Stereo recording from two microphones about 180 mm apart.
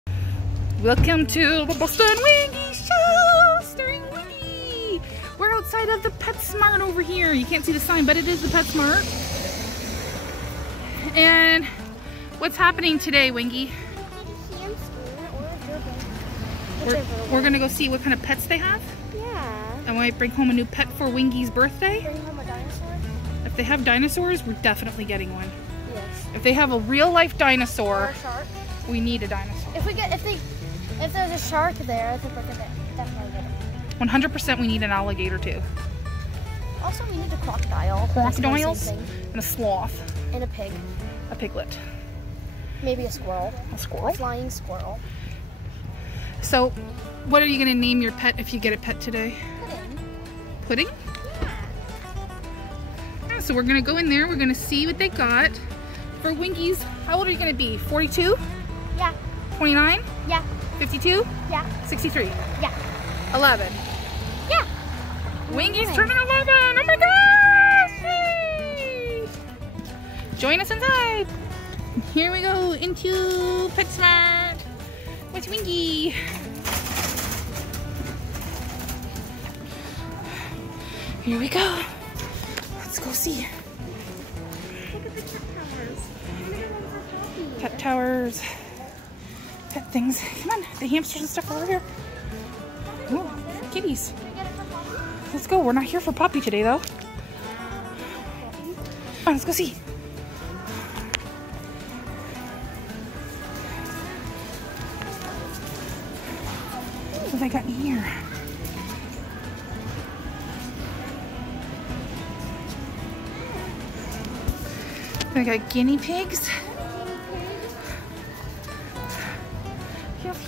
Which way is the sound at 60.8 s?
15° left (ahead or behind).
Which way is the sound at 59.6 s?
15° left (ahead or behind).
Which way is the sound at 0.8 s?
10° left (ahead or behind).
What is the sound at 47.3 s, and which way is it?
Speech, 40° left (ahead or behind).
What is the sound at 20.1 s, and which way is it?
A woman's voice, 40° left (ahead or behind).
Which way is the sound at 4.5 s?
15° left (ahead or behind).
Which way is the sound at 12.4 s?
5° right (ahead or behind).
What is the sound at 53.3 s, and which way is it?
Speech, 55° left (ahead or behind).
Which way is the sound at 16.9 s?
45° left (ahead or behind).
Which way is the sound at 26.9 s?
5° left (ahead or behind).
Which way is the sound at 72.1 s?
20° left (ahead or behind).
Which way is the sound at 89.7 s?
10° left (ahead or behind).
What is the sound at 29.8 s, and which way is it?
Speech, 10° right (ahead or behind).